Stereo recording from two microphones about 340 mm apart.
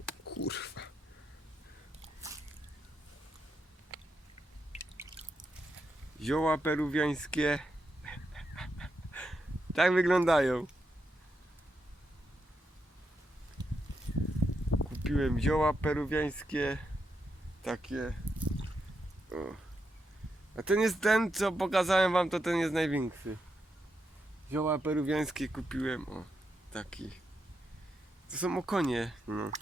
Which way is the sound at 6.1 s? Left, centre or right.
Centre.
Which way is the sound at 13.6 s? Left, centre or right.
Centre.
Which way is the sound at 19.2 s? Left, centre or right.
Centre.